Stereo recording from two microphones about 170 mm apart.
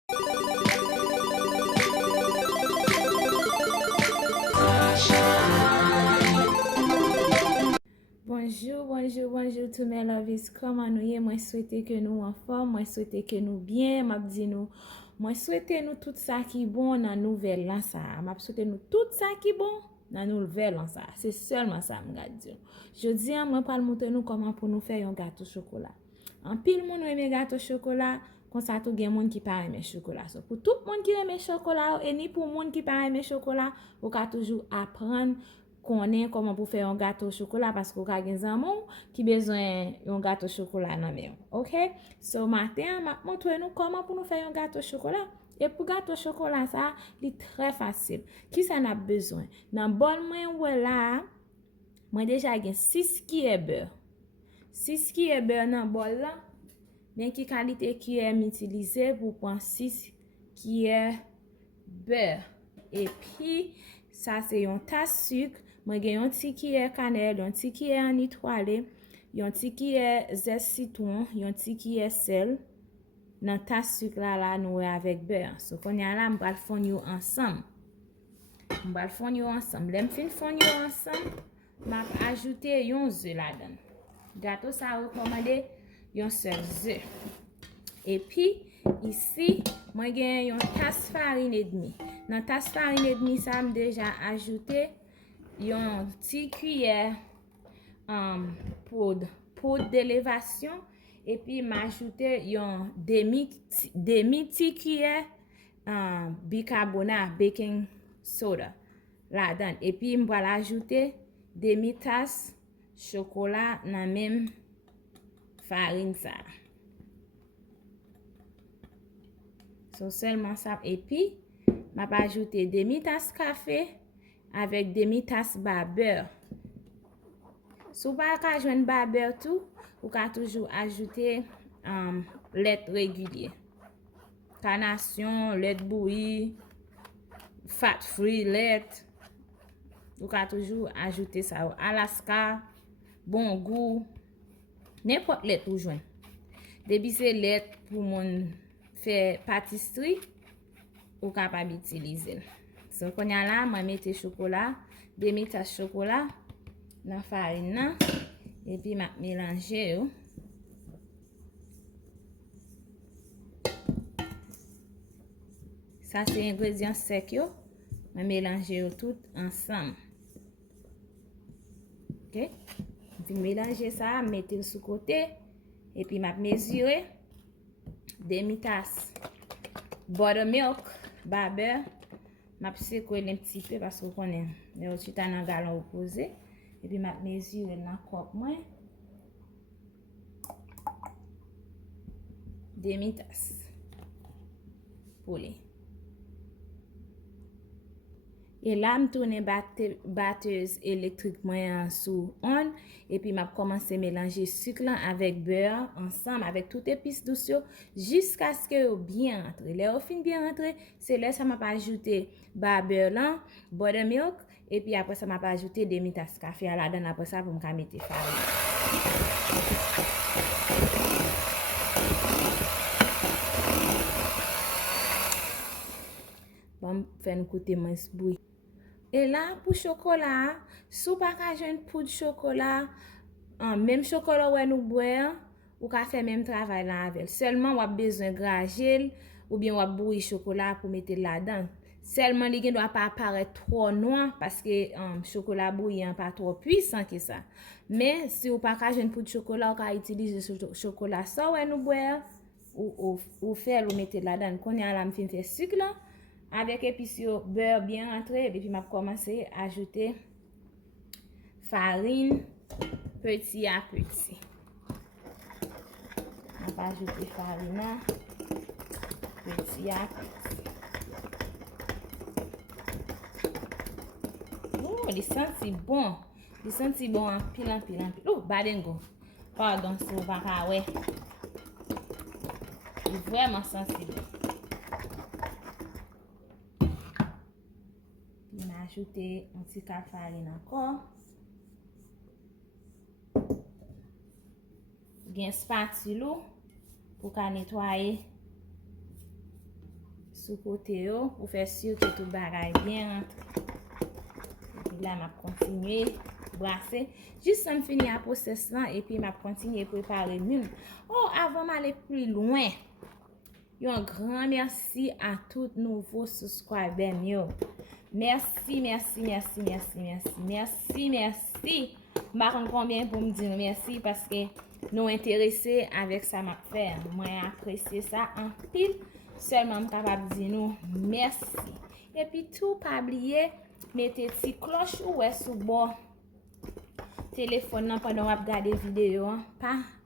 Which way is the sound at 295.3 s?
45° left (ahead or behind).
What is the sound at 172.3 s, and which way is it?
Speech, 65° left (ahead or behind).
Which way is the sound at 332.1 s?
55° left (ahead or behind).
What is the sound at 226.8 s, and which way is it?
A woman's voice, 50° left (ahead or behind).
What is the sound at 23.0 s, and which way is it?
A woman's voice, 35° left (ahead or behind).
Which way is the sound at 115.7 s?
60° left (ahead or behind).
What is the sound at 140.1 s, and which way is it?
A woman's voice, 65° left (ahead or behind).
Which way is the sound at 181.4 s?
65° left (ahead or behind).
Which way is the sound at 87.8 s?
65° left (ahead or behind).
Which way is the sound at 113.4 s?
60° left (ahead or behind).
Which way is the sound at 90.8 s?
65° left (ahead or behind).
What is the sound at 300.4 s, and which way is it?
A woman's voice, 50° left (ahead or behind).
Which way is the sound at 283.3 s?
40° left (ahead or behind).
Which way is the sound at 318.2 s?
55° left (ahead or behind).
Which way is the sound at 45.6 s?
30° left (ahead or behind).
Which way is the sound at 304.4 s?
Centre (ahead or behind).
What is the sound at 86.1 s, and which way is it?
Dishes, 65° left (ahead or behind).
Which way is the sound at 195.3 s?
60° left (ahead or behind).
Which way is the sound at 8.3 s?
40° left (ahead or behind).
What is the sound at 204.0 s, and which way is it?
A woman's voice, 60° left (ahead or behind).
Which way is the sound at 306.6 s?
55° left (ahead or behind).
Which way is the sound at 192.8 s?
65° left (ahead or behind).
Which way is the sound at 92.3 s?
65° left (ahead or behind).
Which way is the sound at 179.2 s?
45° left (ahead or behind).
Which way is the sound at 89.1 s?
60° left (ahead or behind).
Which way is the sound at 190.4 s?
15° left (ahead or behind).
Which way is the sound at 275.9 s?
55° left (ahead or behind).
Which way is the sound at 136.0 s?
65° left (ahead or behind).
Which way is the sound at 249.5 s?
60° left (ahead or behind).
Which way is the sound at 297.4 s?
40° left (ahead or behind).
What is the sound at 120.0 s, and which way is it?
A woman's voice, 60° left (ahead or behind).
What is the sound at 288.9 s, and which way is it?
A woman's voice, 55° left (ahead or behind).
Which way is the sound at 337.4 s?
45° left (ahead or behind).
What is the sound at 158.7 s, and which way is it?
Speech, 60° left (ahead or behind).